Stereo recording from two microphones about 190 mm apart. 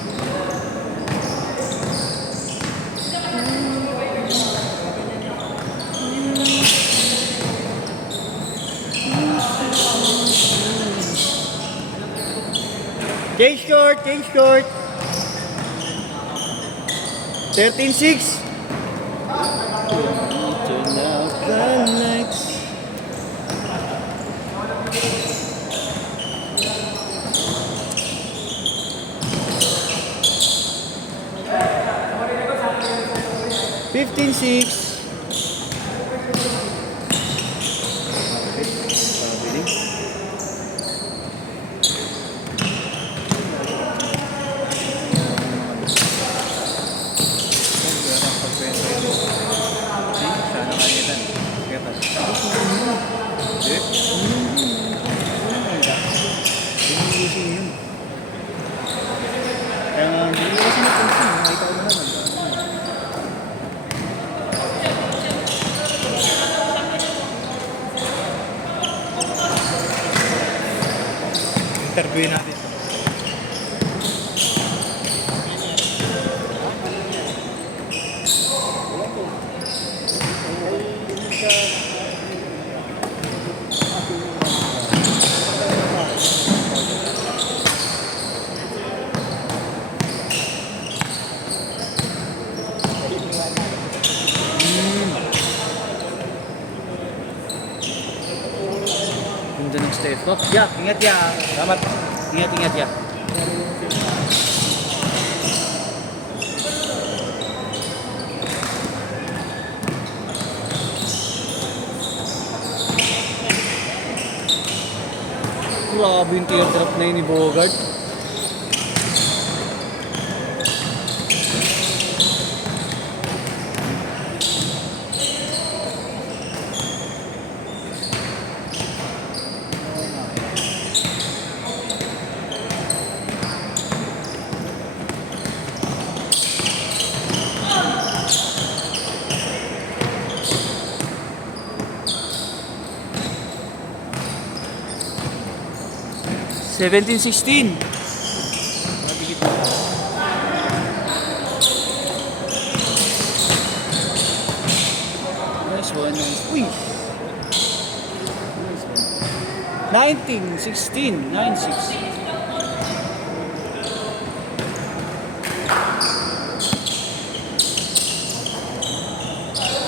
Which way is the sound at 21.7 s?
40° right (ahead or behind).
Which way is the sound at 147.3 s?
35° left (ahead or behind).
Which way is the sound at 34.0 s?
40° right (ahead or behind).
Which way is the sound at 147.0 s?
20° left (ahead or behind).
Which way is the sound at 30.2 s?
Centre (ahead or behind).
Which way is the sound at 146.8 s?
Centre (ahead or behind).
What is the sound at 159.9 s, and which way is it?
Speech, 30° right (ahead or behind).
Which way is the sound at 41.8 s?
30° right (ahead or behind).